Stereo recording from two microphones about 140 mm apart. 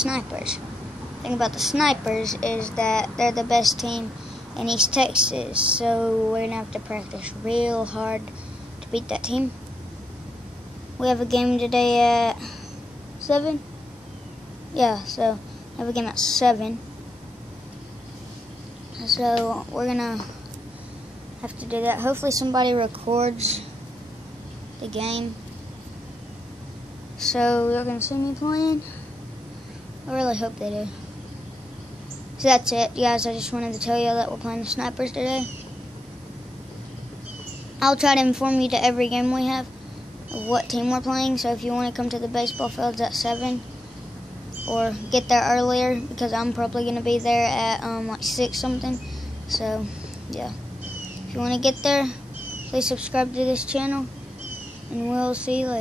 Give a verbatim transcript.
snipers. The thing about the snipers is that they're the best team in East Texas, so we're gonna have to practice real hard to beat that team. We have a game today at seven. Yeah, so we have a game at seven. So we're gonna have to do that. Hopefully somebody records the game, so you're gonna see me playing. I really hope they do. So that's it, guys. I just wanted to tell you that we're playing the snipers today. I'll try to inform you to every game we have of what team we're playing. So if you want to come to the baseball fields at seven, or get there earlier, because I'm probably going to be there at um, like six something. So yeah, if you want to get there, please subscribe to this channel, and we'll see you later.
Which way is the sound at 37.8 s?
5° right (ahead or behind).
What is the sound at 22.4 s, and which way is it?
A woman's voice, 35° right (ahead or behind).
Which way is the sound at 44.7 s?
Centre (ahead or behind).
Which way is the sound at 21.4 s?
10° right (ahead or behind).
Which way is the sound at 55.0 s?
10° right (ahead or behind).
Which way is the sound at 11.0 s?
Centre (ahead or behind).